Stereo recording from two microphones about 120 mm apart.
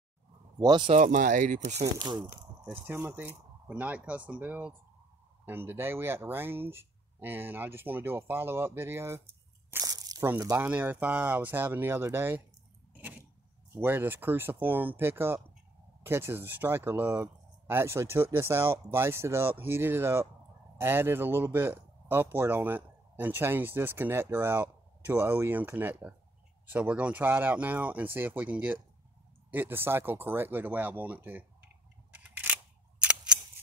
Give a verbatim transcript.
What's up, my eighty percent crew? It's Timothy with Knight Custom Builds, and today we at the range, and I just want to do a follow-up video from the binary fire I was having the other day, where this cruciform pickup catches the striker lug. I actually took this out, viced it up, heated it up, added a little bit upward on it, and changed this connector out to an O E M connector. So we're going to try it out now and see if we can get it to cycle correctly the way I want it to.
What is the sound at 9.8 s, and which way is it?
Crunch, 30° right (ahead or behind).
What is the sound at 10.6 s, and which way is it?
Speech, 15° right (ahead or behind).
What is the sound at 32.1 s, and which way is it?
Single-lens reflex camera, 15° right (ahead or behind).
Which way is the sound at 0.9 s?
90° right.